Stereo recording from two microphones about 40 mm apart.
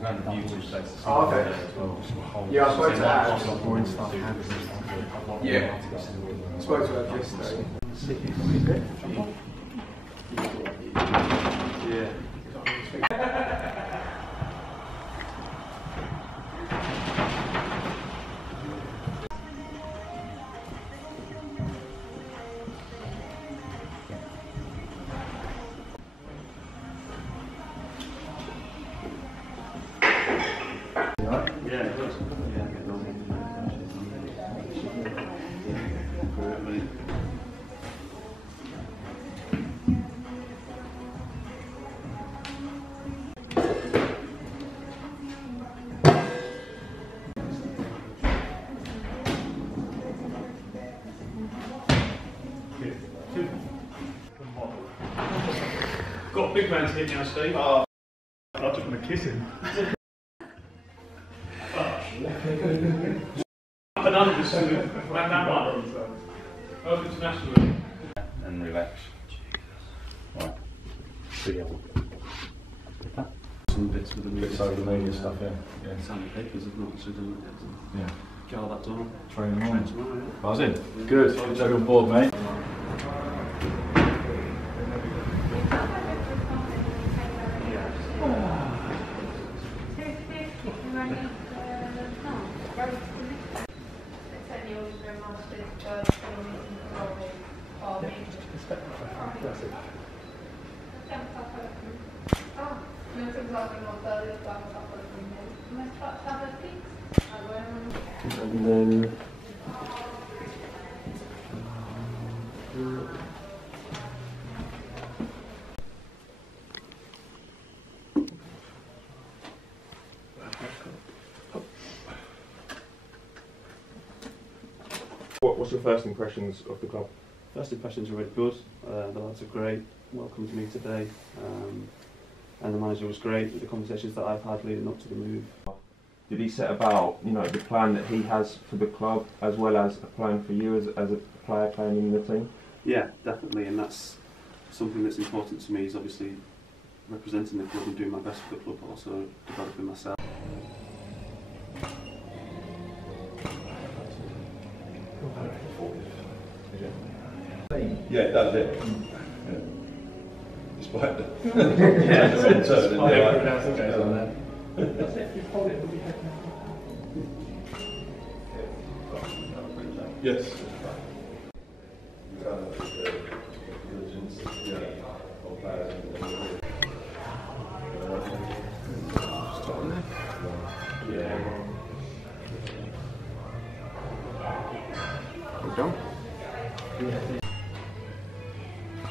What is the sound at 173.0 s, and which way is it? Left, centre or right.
Sliding door, centre.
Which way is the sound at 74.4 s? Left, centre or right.
Centre.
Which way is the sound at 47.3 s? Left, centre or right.
Centre.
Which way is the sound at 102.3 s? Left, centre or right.
Centre.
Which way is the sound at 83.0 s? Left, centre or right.
Centre.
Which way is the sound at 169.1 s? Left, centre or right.
Centre.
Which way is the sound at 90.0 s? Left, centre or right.
Centre.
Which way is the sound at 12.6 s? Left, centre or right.
Centre.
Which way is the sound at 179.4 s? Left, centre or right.
Centre.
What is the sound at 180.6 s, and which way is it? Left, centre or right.
Music, centre.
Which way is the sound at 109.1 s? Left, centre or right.
Centre.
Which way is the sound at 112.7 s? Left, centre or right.
Centre.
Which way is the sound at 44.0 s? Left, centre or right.
Centre.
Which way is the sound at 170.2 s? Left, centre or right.
Centre.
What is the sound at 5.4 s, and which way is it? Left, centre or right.
A man's voice, centre.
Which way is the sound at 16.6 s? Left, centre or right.
Centre.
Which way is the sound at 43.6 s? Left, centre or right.
Centre.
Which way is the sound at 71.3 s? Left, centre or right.
Centre.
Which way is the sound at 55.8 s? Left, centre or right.
Centre.